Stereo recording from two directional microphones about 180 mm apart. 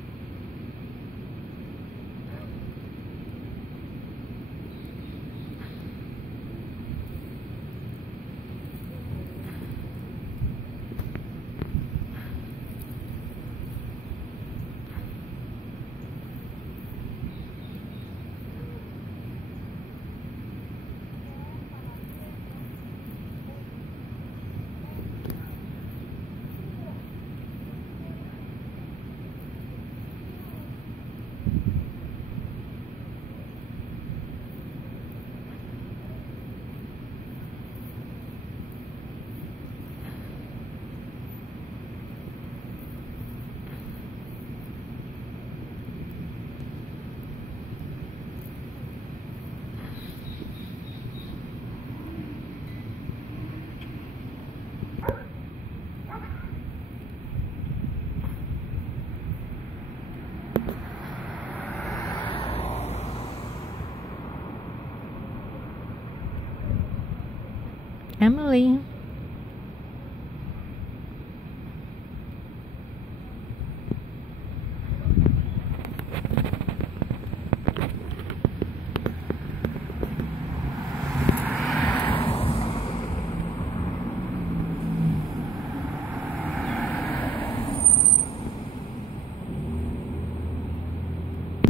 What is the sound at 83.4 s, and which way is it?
Vehicle, 30° left (ahead or behind).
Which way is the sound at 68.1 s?
Centre (ahead or behind).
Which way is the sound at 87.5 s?
25° left (ahead or behind).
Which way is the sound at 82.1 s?
30° left (ahead or behind).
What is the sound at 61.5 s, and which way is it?
Vehicle, 10° left (ahead or behind).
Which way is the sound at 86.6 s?
5° left (ahead or behind).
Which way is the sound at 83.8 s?
20° left (ahead or behind).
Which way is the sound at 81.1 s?
10° right (ahead or behind).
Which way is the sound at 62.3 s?
35° left (ahead or behind).